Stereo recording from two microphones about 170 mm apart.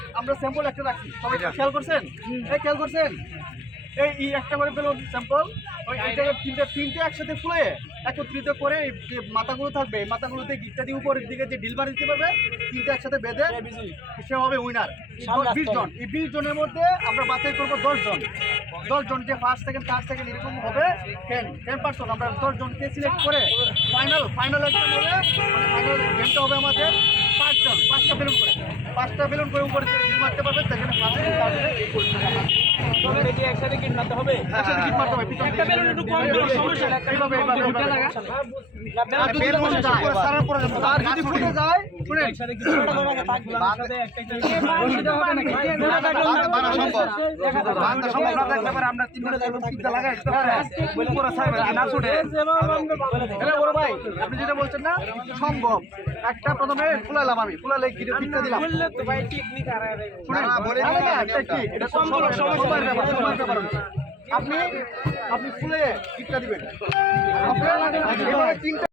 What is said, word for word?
আমরা স্যাম্পল একটা রাখছি, সবাই খেয়াল করছেন? এই খেয়াল করছেন? এই একটা করে পেলাম স্যাম্পল, ওই এইটা তিনটে তিনটে একসাথে ফুলে একত্রিত করে যে মাথাগুলো থাকবে, মাথাগুলোতে গিটটা দিয়ে উপরের দিকে যে ডিল মারি দিতে পারবে, তিনটে একসাথে বেঁধে সে হবে উইনার। বিশ জন, এই বিশ জনের মধ্যে আমরা বাছাই করবো দশ জন দশ জন যে ফার্স্ট সেকেন্ড থার্ড সেকেন্ড এরকম হবে টেন টেন পার্সেন্ট আমরা দশ জনকে সিলেক্ট করে ফাইনাল ফাইনাল একটা হবে, মানে ফাইনাল গেমটা হবে আমাদের পাঁচজন পাঁচটা বেলুন করে পাঁচটা বেলুন করে উপরে ডিল মারতে পারবে, সেখানে একসাথে গিট মারতে হবে, একসাথে গিট মারতে হবে। একটা বেলুন একটু কম বেলুন সমস্যা না, এইভাবে এইভাবে আর যদি বেলুন যায় সারার পরে আর যদি ফুটে যায় শুনে একসাথে গিট মারতে হবে, একসাথে একটা একটা রশিদা হবে নাকি বানা সম্ভব বানা সম্ভব না থাকলে পরে আমরা তিনটা যাইব তিনটা লাগাই দিতে পারে পুরো সাইড না ছুটে। আরে বড় ভাই আপনি যেটা বলছেন না সম্ভব, একটা প্রথমে ফুলালাম আমি ফুলালে গিটে দিকটা দিলাম বললে তো ভাই টেকনিক আর শুনে না বলে না টেকনিক এটা সম্ভব সময়ের ব্যাপার সময়ের ব্যাপার আপনি আপনি ফুলে গিটটা দিবেন আপনারা তিনটা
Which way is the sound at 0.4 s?
Centre (ahead or behind).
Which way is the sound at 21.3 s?
5° right (ahead or behind).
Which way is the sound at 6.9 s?
Centre (ahead or behind).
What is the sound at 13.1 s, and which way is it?
Speech, 20° right (ahead or behind).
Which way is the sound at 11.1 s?
20° right (ahead or behind).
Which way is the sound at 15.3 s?
25° right (ahead or behind).